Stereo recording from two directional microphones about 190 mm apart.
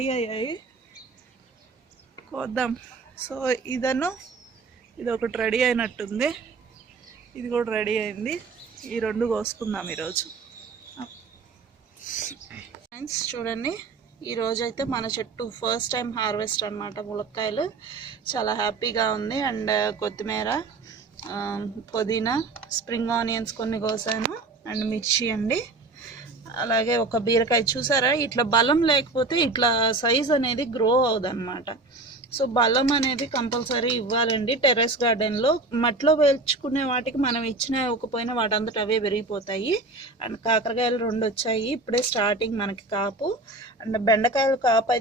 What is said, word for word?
అయ్యాయి కోద్దాం. సో ఇదను ఇది ఒకటి రెడీ అయినట్టుంది, ఇది కూడా రెడీ అయింది. ఈ రెండు కోసుకుందాం ఈరోజు. ఫ్రెండ్స్ చూడండి, ఈరోజు అయితే మన చెట్టు ఫస్ట్ టైం హార్వెస్ట్ అనమాట. ములక్కాయలు చాలా హ్యాపీగా ఉంది. అండ్ కొత్తిమీర, పుదీనా, స్ప్రింగ్ ఆనియన్స్ కొన్ని కోసాను, అండ్ మిర్చి అండి. అలాగే ఒక బీరకాయ. చూసారా, ఇట్లా బలం లేకపోతే ఇట్లా సైజ్ అనేది గ్రో అవ్వదన్నమాట. సో బలం అనేది కంపల్సరీ ఇవ్వాలండి. టెర్రస్ గార్డెన్లో మట్లో వేల్చుకునే వాటికి మనం ఇచ్చిన ఇవ్వకపోయినా వాటంతట అవే పెరిగిపోతాయి. అండ్ కాకరకాయలు రెండు వచ్చాయి, ఇప్పుడే స్టార్టింగ్ మనకి కాపు. అండ్ బెండకాయలు కాపు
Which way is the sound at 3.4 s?
15° left (ahead or behind).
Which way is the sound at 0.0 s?
35° left (ahead or behind).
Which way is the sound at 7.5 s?
10° right (ahead or behind).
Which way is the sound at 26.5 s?
20° left (ahead or behind).